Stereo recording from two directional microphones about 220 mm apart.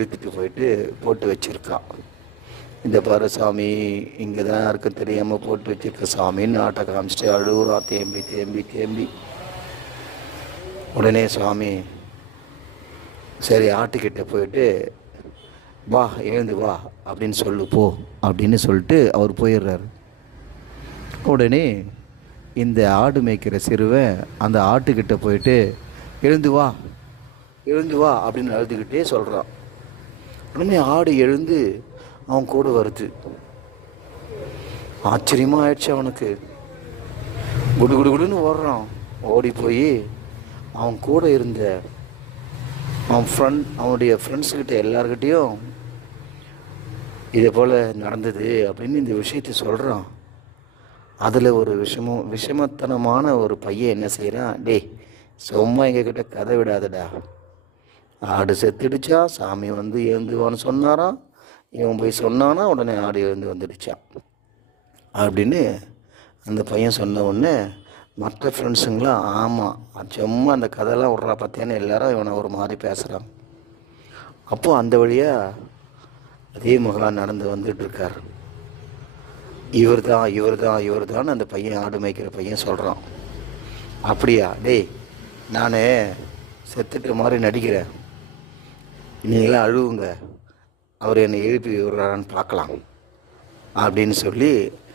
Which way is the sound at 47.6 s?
50° right (ahead or behind).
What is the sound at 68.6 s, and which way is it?
A man's voice, 50° right (ahead or behind).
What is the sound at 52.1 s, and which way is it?
A man's voice, 50° right (ahead or behind).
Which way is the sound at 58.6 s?
50° right (ahead or behind).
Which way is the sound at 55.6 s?
50° right (ahead or behind).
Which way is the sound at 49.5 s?
50° right (ahead or behind).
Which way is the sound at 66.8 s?
50° right (ahead or behind).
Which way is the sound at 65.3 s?
50° right (ahead or behind).